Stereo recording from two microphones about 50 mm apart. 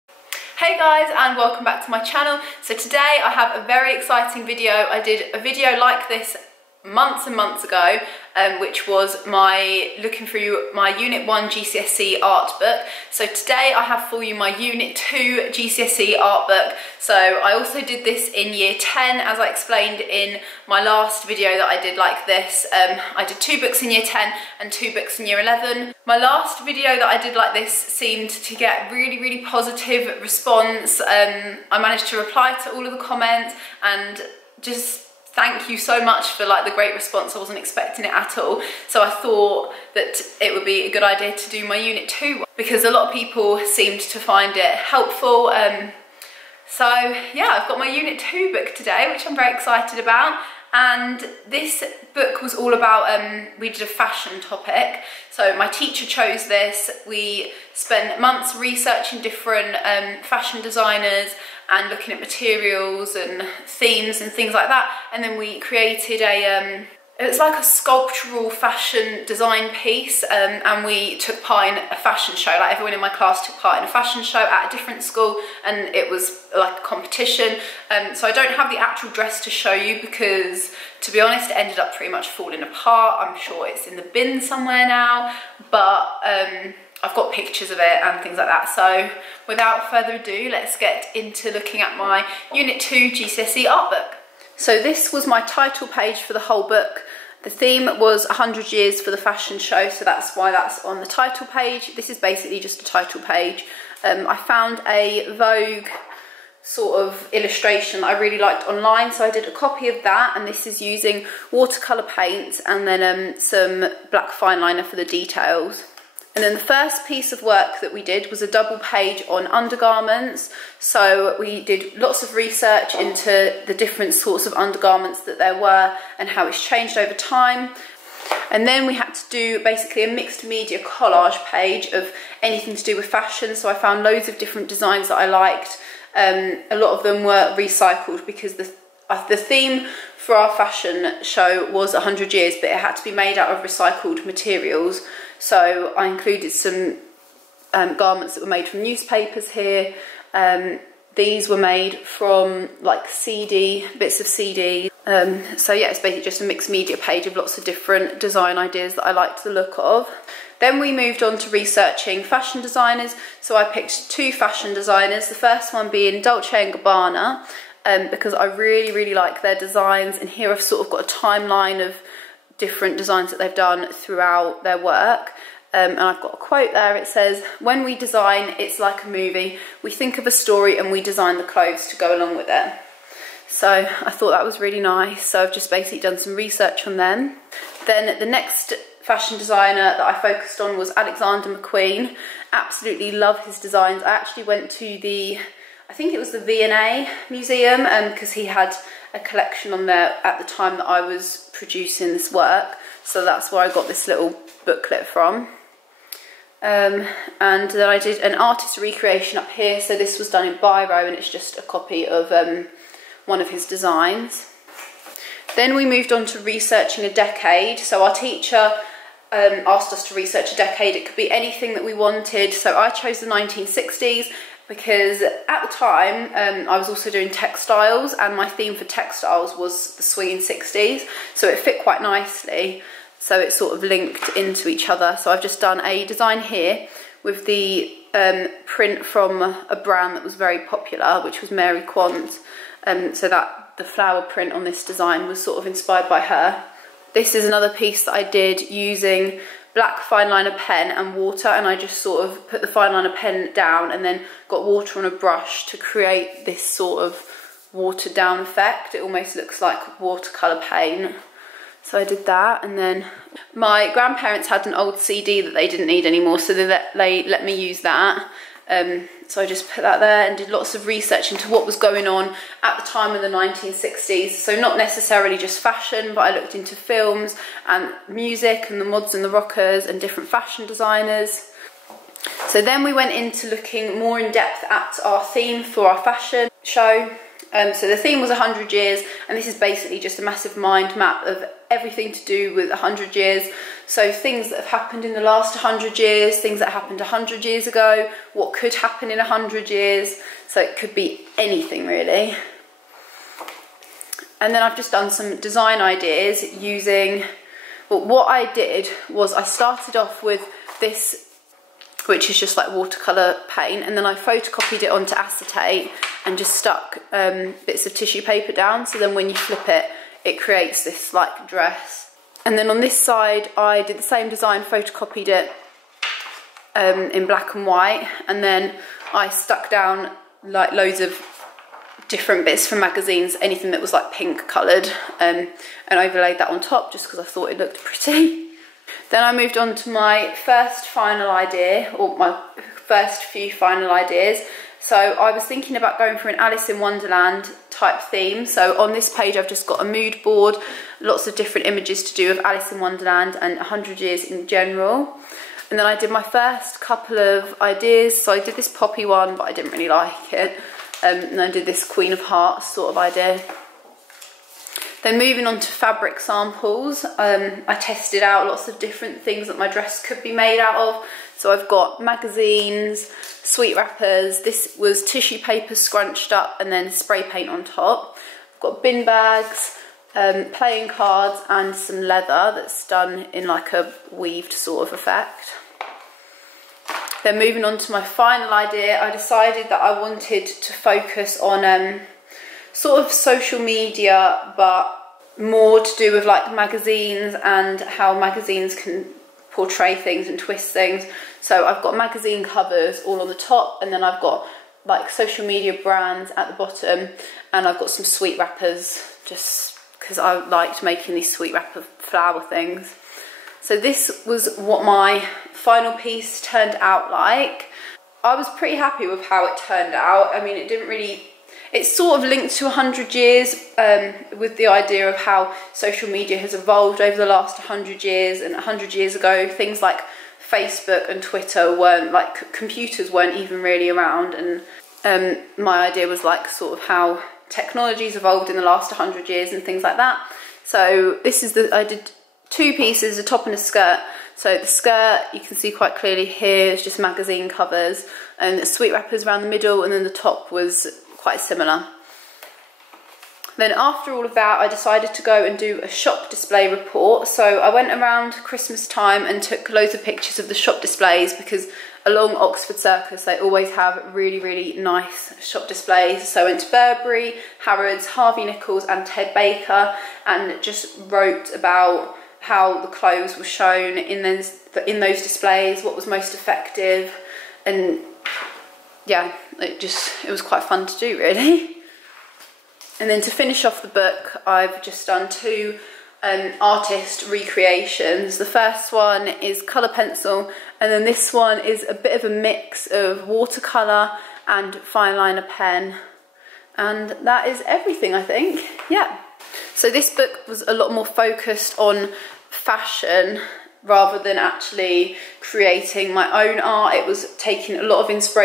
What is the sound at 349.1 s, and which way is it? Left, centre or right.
Speech, left.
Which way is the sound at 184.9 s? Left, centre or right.
Left.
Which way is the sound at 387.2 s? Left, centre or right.
Left.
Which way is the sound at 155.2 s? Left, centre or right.
Left.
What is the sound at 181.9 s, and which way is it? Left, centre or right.
A woman's voice, left.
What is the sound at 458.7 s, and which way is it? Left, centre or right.
Speech, centre.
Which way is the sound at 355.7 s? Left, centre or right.
Left.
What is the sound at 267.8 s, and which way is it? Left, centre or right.
Speech, centre.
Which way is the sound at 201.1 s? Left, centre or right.
Left.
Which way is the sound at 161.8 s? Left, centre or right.
Centre.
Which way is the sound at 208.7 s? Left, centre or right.
Left.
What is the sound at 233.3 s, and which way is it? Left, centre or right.
Speech, left.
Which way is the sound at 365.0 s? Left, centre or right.
Left.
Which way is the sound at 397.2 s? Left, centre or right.
Left.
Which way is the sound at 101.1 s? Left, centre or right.
Left.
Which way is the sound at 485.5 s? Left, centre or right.
Centre.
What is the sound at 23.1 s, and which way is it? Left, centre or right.
Speech, centre.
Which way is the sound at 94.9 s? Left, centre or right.
Left.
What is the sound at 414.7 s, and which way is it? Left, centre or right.
A woman's voice, centre.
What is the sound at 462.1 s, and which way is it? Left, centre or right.
Speech, left.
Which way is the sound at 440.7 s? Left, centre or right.
Left.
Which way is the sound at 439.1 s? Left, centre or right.
Left.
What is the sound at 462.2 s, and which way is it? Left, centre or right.
Speech, left.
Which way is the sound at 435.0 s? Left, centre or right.
Left.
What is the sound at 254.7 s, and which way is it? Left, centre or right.
A woman's voice, left.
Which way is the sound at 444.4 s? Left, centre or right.
Left.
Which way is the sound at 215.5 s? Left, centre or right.
Left.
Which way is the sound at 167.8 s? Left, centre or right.
Left.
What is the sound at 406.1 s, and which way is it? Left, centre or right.
Speech, left.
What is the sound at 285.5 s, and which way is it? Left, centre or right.
A woman's voice, centre.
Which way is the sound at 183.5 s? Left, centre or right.
Left.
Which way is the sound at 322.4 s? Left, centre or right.
Left.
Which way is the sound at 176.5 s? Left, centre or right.
Left.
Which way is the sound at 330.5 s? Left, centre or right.
Centre.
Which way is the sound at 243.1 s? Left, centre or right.
Left.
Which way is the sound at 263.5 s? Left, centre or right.
Centre.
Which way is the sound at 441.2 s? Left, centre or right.
Left.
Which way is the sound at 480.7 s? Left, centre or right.
Left.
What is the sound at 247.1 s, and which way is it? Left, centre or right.
A woman's voice, left.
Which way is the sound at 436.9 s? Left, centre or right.
Left.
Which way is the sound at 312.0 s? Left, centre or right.
Left.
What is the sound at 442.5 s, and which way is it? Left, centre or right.
Speech, left.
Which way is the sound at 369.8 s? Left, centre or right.
Left.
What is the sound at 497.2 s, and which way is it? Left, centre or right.
A woman's voice, left.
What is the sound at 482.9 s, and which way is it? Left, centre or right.
Speech, left.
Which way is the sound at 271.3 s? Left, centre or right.
Centre.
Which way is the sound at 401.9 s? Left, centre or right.
Left.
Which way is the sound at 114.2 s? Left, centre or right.
Left.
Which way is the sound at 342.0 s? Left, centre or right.
Left.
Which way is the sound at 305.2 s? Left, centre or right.
Centre.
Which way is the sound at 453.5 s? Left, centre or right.
Left.